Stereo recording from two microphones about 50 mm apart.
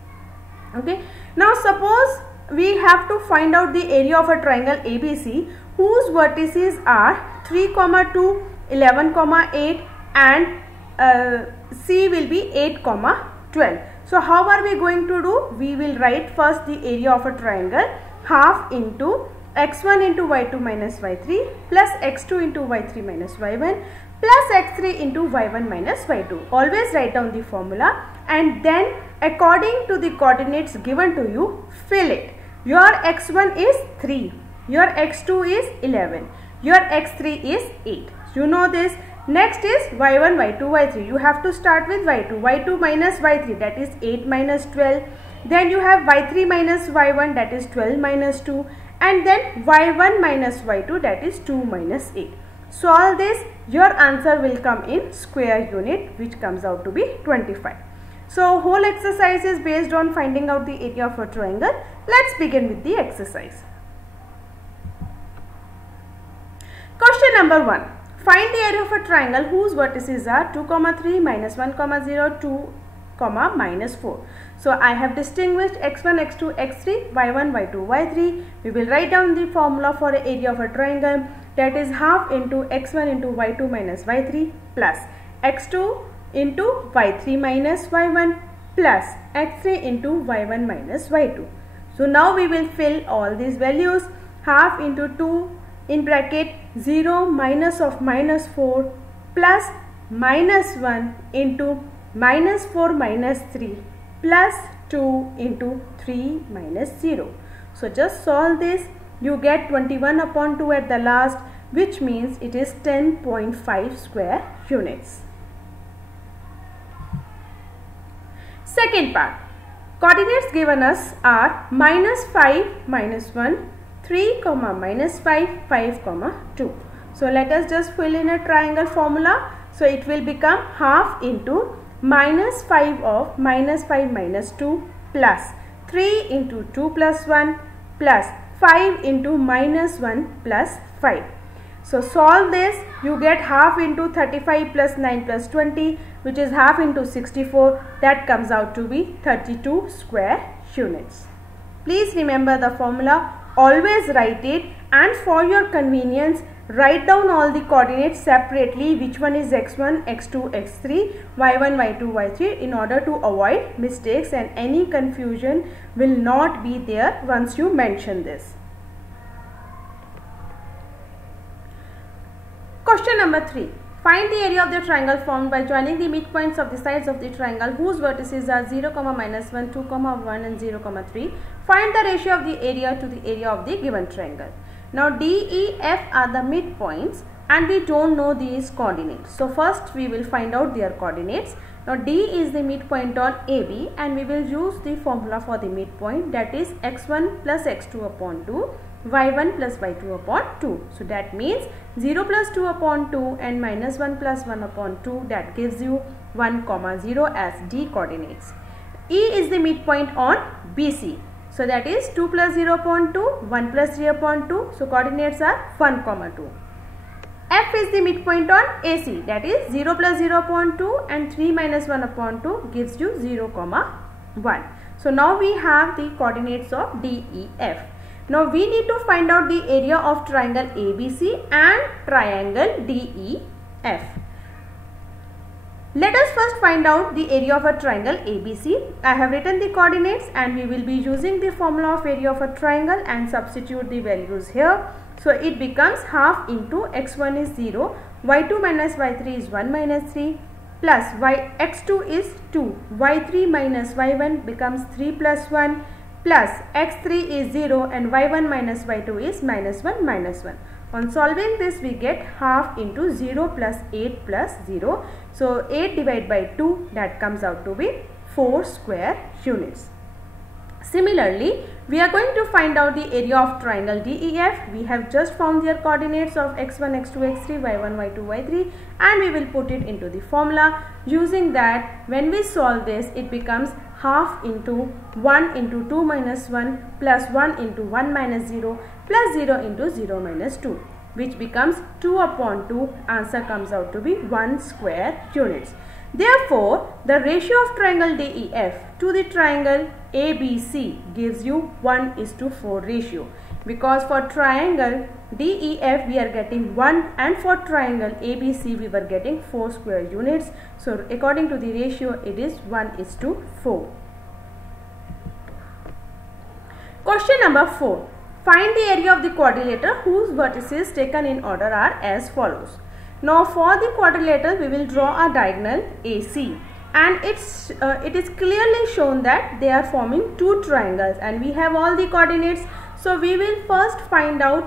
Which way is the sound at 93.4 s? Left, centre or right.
Right.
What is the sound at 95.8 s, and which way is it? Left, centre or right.
A woman's voice, centre.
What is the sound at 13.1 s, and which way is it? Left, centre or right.
A woman's voice, centre.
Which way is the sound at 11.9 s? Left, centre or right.
Centre.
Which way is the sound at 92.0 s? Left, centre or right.
Centre.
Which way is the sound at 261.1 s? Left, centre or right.
Right.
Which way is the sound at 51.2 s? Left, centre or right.
Centre.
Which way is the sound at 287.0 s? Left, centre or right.
Centre.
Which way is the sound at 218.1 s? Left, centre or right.
Right.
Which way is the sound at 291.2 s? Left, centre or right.
Right.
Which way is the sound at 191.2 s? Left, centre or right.
Centre.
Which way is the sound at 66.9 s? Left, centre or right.
Centre.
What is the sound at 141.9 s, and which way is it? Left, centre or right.
A woman's voice, right.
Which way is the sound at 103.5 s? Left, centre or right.
Centre.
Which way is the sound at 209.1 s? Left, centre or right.
Right.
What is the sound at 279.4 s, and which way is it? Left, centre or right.
A woman's voice, centre.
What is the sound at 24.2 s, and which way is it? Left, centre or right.
A woman's voice, centre.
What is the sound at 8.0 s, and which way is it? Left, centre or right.
A woman's voice, centre.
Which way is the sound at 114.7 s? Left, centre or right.
Right.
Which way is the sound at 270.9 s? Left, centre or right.
Right.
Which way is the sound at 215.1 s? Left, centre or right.
Centre.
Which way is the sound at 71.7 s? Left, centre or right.
Centre.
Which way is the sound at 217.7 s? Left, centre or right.
Right.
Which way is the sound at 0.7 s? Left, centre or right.
Centre.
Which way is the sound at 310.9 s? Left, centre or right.
Centre.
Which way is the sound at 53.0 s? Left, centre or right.
Right.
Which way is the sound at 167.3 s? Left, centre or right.
Centre.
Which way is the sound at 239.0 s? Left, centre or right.
Centre.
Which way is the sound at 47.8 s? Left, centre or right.
Centre.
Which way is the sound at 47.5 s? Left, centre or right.
Right.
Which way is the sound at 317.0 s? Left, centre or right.
Centre.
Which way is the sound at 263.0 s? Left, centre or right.
Centre.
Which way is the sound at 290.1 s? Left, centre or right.
Centre.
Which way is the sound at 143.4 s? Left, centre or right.
Centre.